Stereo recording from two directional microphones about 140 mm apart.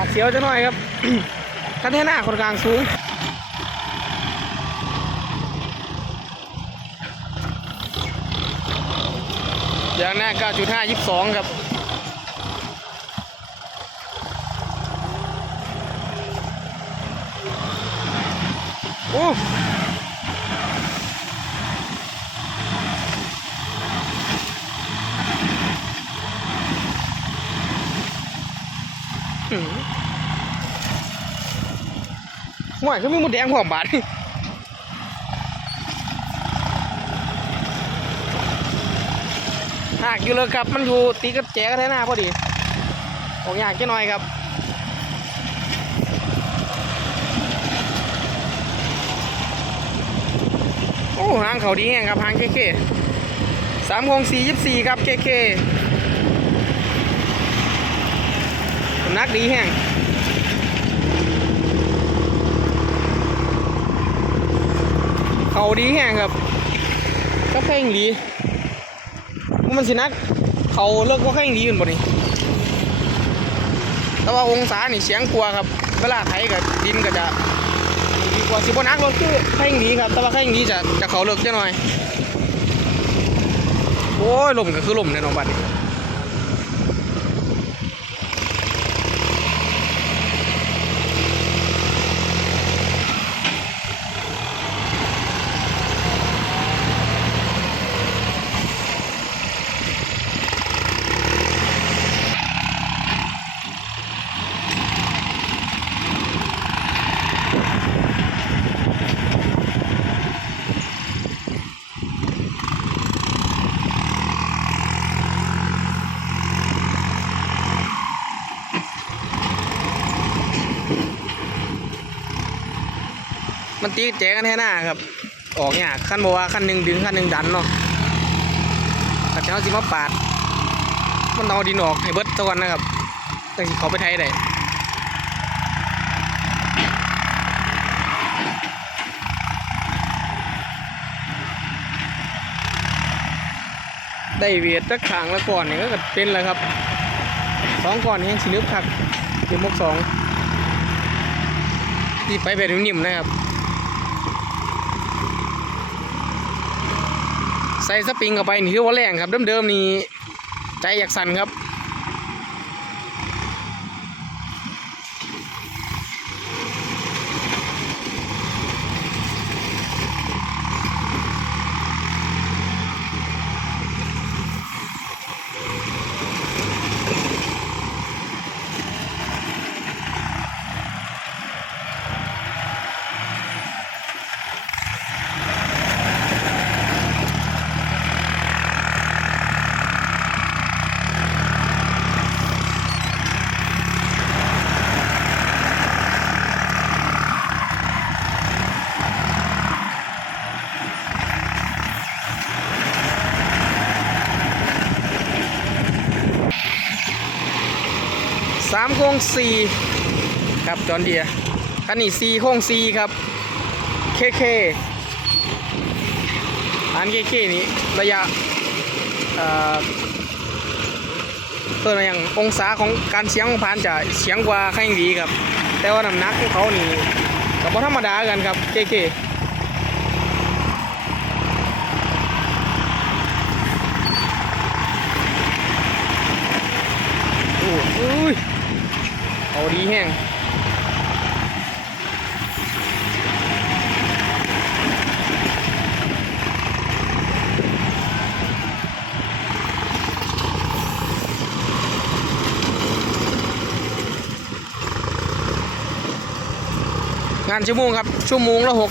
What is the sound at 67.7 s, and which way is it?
Speech, 55° right (ahead or behind).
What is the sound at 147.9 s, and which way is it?
Speech, 25° right (ahead or behind).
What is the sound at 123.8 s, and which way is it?
Speech, 15° left (ahead or behind).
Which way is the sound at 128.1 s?
40° left (ahead or behind).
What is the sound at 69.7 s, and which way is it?
Speech, 30° left (ahead or behind).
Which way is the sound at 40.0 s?
15° left (ahead or behind).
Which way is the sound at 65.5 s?
15° right (ahead or behind).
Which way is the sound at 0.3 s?
5° right (ahead or behind).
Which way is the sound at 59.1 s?
5° right (ahead or behind).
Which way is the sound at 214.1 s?
10° left (ahead or behind).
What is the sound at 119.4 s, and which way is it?
Vehicle, 10° left (ahead or behind).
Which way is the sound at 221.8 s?
25° left (ahead or behind).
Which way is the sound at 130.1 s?
45° left (ahead or behind).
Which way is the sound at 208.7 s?
25° left (ahead or behind).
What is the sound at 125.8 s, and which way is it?
Speech, 20° left (ahead or behind).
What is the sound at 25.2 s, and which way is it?
Vehicle, centre (ahead or behind).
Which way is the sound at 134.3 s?
15° left (ahead or behind).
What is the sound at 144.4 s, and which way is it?
Speech, 20° right (ahead or behind).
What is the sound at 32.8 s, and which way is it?
Speech, 35° left (ahead or behind).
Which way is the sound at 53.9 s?
15° left (ahead or behind).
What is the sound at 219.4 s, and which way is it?
Speech, 25° left (ahead or behind).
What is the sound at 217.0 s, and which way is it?
Speech, 30° left (ahead or behind).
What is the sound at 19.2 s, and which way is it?
Vehicle, centre (ahead or behind).